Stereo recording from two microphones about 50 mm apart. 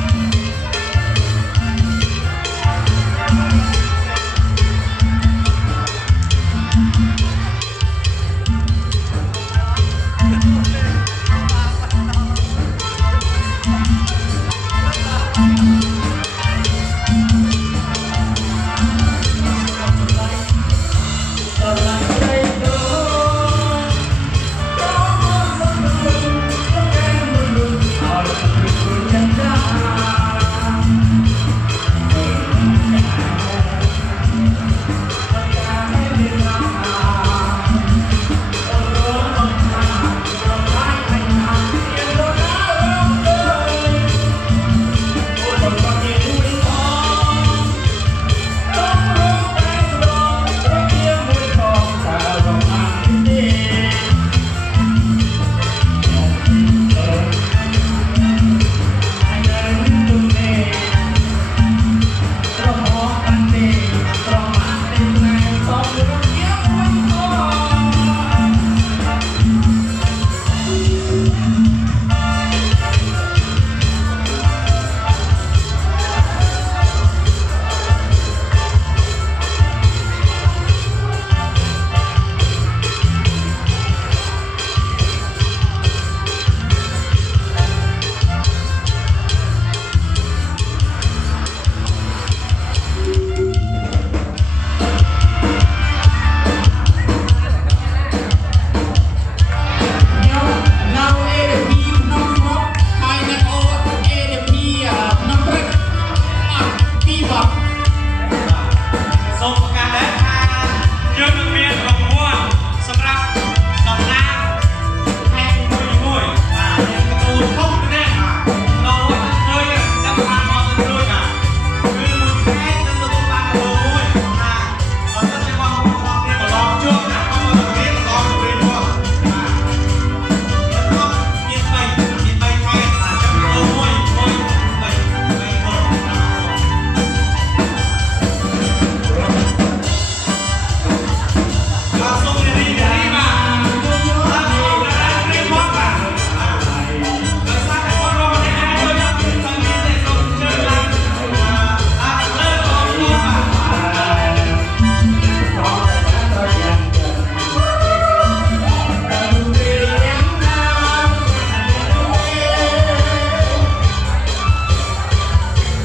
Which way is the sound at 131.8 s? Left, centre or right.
Centre.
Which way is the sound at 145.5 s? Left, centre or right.
Centre.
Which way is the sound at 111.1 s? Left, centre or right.
Centre.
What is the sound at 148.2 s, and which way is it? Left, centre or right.
Music, centre.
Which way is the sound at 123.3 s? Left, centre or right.
Centre.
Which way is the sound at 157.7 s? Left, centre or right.
Centre.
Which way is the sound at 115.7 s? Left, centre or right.
Centre.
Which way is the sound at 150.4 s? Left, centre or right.
Centre.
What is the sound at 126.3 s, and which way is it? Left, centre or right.
Music, centre.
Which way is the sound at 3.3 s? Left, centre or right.
Centre.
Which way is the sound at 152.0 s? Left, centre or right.
Centre.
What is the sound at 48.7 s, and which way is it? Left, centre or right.
Music, centre.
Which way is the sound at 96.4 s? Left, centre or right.
Centre.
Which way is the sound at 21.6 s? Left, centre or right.
Centre.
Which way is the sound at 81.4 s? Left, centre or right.
Centre.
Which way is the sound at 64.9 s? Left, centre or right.
Centre.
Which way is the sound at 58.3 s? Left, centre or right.
Centre.